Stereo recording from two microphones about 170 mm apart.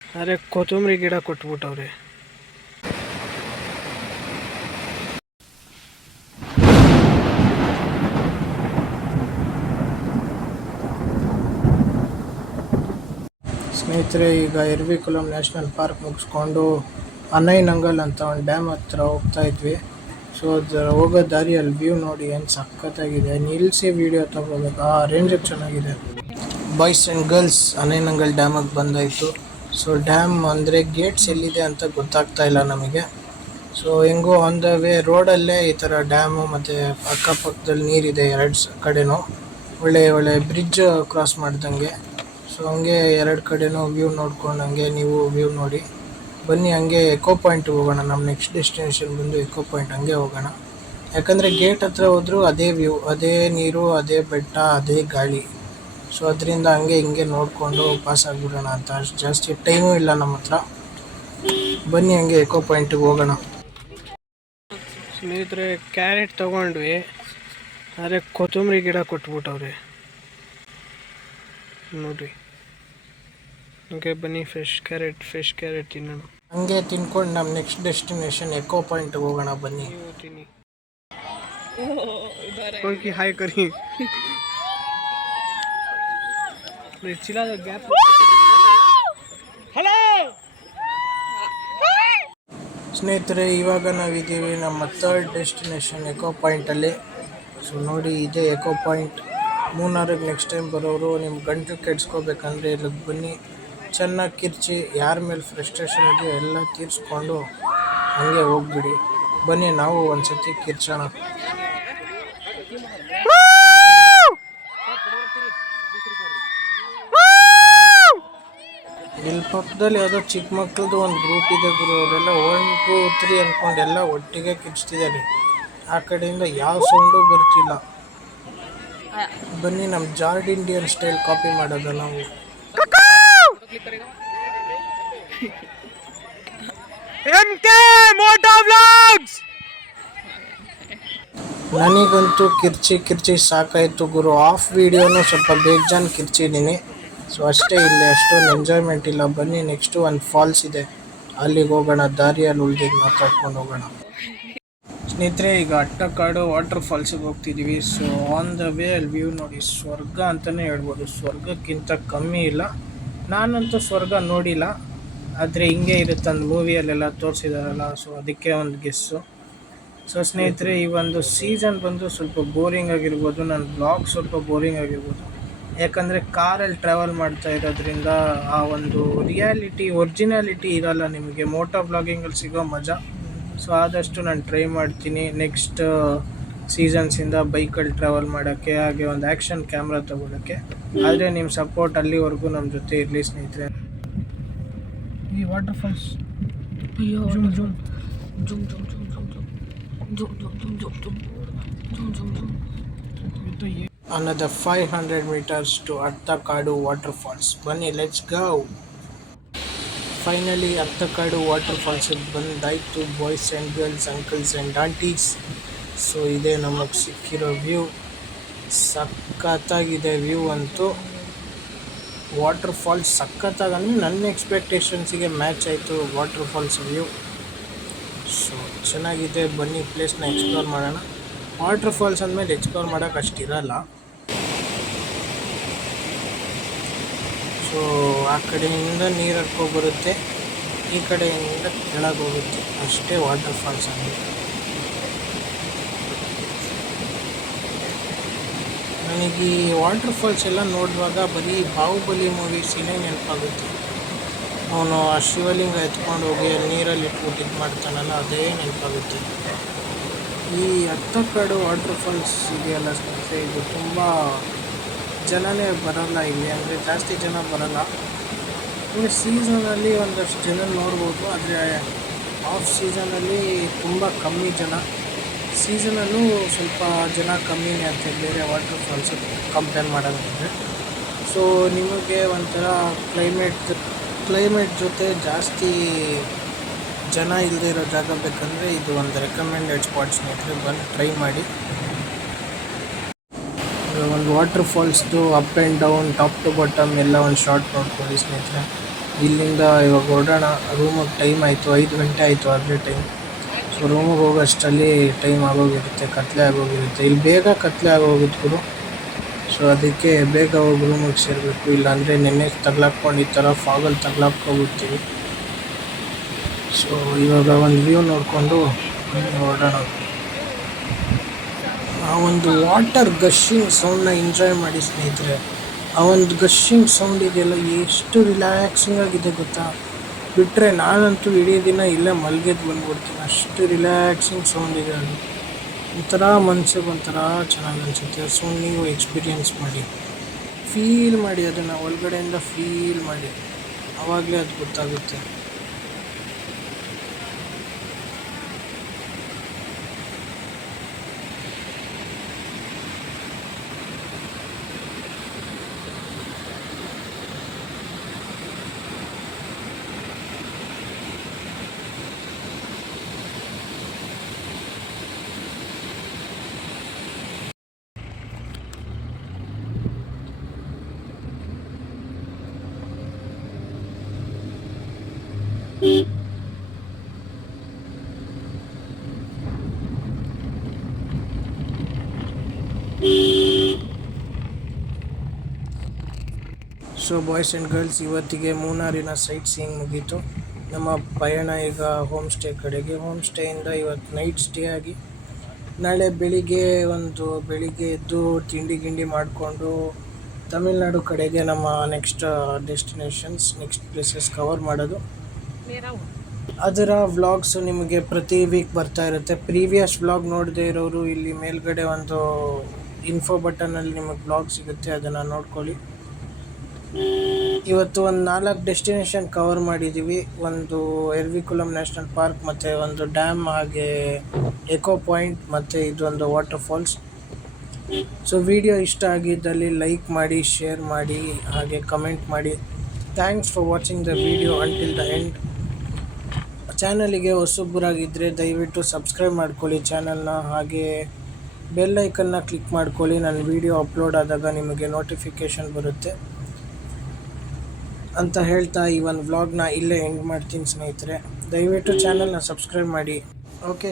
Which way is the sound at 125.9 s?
20° right (ahead or behind).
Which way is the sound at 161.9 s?
15° right (ahead or behind).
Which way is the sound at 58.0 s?
20° right (ahead or behind).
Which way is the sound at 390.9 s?
20° right (ahead or behind).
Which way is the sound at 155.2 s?
20° right (ahead or behind).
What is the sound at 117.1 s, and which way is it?
Sheep, 10° right (ahead or behind).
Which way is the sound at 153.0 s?
45° right (ahead or behind).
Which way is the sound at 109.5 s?
20° right (ahead or behind).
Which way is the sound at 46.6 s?
25° right (ahead or behind).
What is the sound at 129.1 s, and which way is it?
Speech, 20° right (ahead or behind).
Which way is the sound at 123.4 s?
70° right (ahead or behind).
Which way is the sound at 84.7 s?
25° right (ahead or behind).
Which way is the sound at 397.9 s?
20° right (ahead or behind).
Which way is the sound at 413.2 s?
20° right (ahead or behind).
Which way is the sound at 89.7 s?
75° right (ahead or behind).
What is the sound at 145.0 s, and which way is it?
Speech, 50° right (ahead or behind).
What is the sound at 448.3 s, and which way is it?
Speech, 15° right (ahead or behind).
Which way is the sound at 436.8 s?
15° right (ahead or behind).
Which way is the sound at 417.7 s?
20° right (ahead or behind).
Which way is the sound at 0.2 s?
30° right (ahead or behind).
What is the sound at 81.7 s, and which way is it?
Speech, 65° right (ahead or behind).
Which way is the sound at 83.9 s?
65° right (ahead or behind).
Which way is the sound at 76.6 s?
25° right (ahead or behind).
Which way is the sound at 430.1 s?
15° right (ahead or behind).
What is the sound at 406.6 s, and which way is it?
Speech, 20° right (ahead or behind).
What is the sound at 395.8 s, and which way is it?
Speech, 20° right (ahead or behind).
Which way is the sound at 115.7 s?
90° right.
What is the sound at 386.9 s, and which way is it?
Speech, 25° right (ahead or behind).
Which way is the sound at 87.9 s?
45° right (ahead or behind).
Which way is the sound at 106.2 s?
20° right (ahead or behind).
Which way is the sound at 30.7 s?
25° right (ahead or behind).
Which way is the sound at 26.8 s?
25° right (ahead or behind).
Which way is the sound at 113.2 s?
15° right (ahead or behind).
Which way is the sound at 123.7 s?
25° right (ahead or behind).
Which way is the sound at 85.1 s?
45° right (ahead or behind).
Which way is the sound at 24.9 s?
15° right (ahead or behind).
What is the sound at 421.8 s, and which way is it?
Speech, 15° right (ahead or behind).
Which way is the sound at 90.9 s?
35° right (ahead or behind).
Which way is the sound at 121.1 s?
50° right (ahead or behind).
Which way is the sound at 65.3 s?
30° right (ahead or behind).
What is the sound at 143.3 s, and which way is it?
Speech, 25° right (ahead or behind).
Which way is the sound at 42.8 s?
25° right (ahead or behind).